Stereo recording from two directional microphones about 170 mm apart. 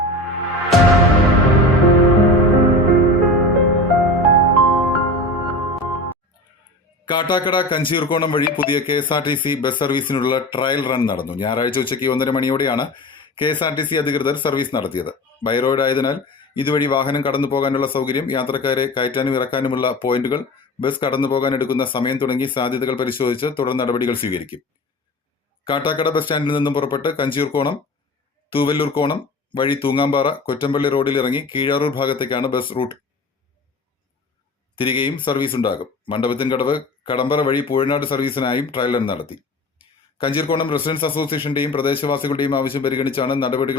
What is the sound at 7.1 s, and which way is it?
Speech, 25° left (ahead or behind).